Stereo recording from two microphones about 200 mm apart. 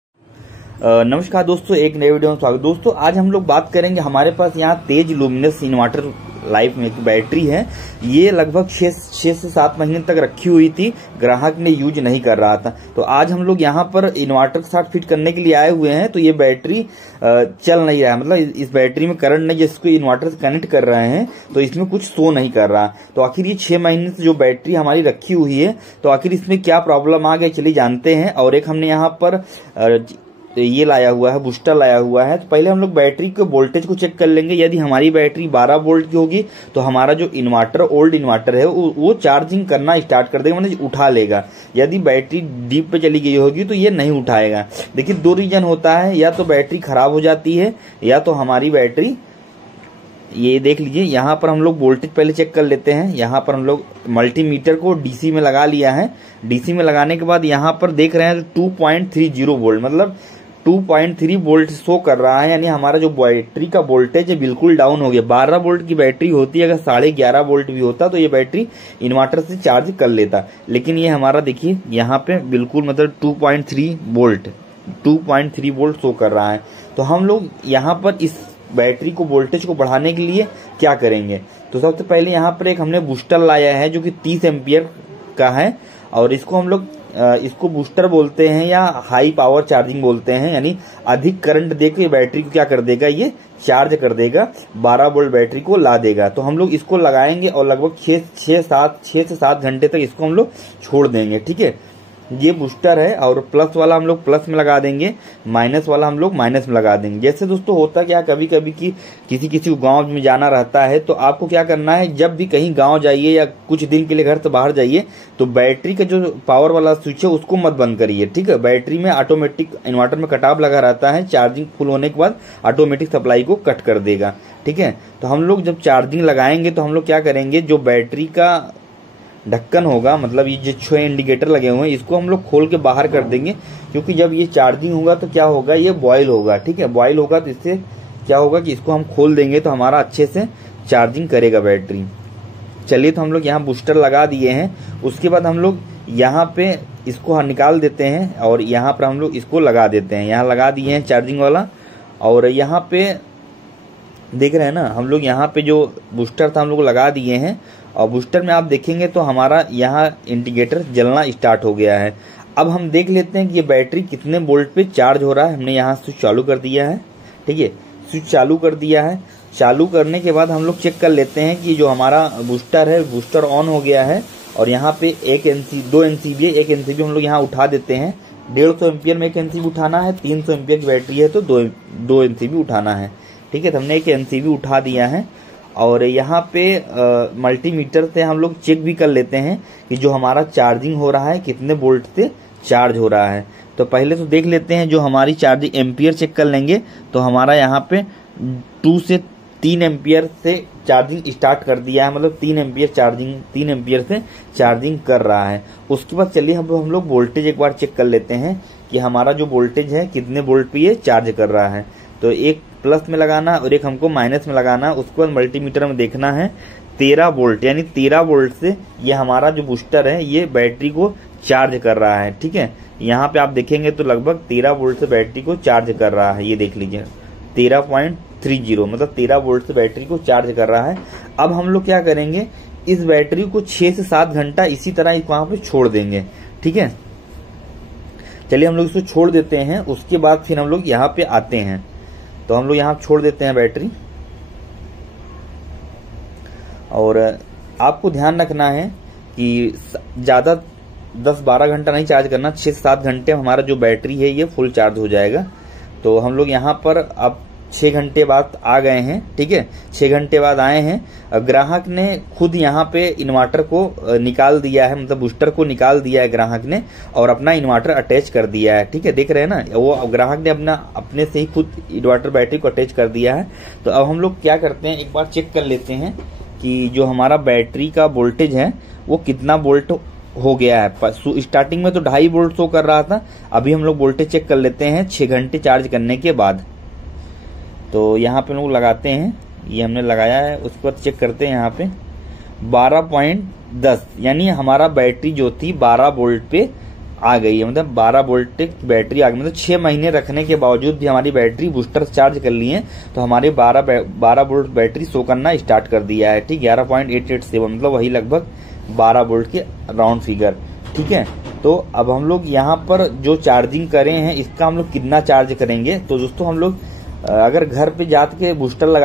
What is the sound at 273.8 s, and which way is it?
Speech, 10° right (ahead or behind).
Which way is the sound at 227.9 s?
10° right (ahead or behind).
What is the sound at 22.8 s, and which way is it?
Speech, 15° right (ahead or behind).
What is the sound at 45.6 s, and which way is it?
Speech, 15° right (ahead or behind).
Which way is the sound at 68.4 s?
15° right (ahead or behind).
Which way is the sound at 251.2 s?
20° right (ahead or behind).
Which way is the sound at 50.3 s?
10° right (ahead or behind).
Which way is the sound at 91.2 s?
10° right (ahead or behind).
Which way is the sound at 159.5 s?
10° right (ahead or behind).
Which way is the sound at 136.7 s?
15° right (ahead or behind).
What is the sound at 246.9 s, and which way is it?
A man's voice, 15° right (ahead or behind).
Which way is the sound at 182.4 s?
15° right (ahead or behind).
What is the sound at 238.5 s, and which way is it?
A man's voice, 10° right (ahead or behind).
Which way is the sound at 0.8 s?
10° right (ahead or behind).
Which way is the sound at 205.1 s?
15° right (ahead or behind).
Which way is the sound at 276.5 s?
15° right (ahead or behind).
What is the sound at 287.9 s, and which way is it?
Speech, 10° right (ahead or behind).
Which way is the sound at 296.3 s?
10° right (ahead or behind).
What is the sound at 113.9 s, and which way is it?
Speech, 15° right (ahead or behind).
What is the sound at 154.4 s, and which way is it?
Speech, 15° right (ahead or behind).